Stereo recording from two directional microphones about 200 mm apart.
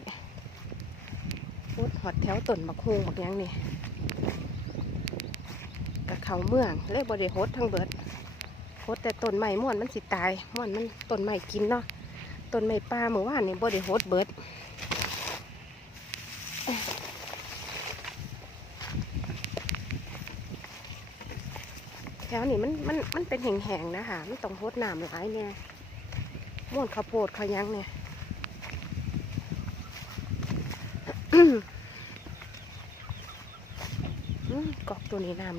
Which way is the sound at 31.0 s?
15° left (ahead or behind).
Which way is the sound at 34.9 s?
15° left (ahead or behind).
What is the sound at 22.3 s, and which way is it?
Speech, 10° left (ahead or behind).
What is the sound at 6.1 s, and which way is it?
Speech, 15° left (ahead or behind).